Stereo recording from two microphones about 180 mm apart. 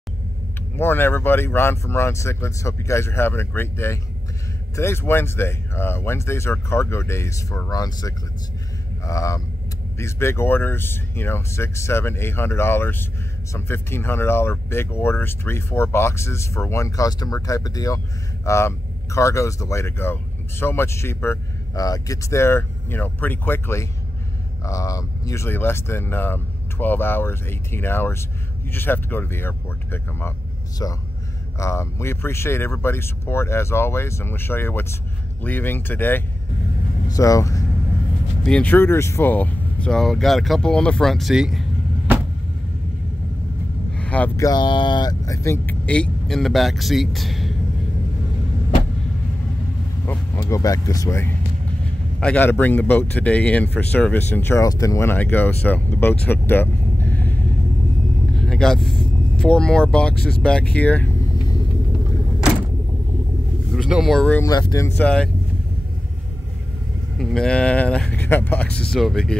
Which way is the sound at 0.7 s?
10° left (ahead or behind).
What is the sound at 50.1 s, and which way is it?
Speech, 15° left (ahead or behind).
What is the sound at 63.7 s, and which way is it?
Speech, centre (ahead or behind).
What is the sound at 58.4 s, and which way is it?
Speech, centre (ahead or behind).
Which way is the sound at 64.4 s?
20° left (ahead or behind).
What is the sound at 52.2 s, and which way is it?
Speech, 10° left (ahead or behind).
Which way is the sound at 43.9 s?
5° left (ahead or behind).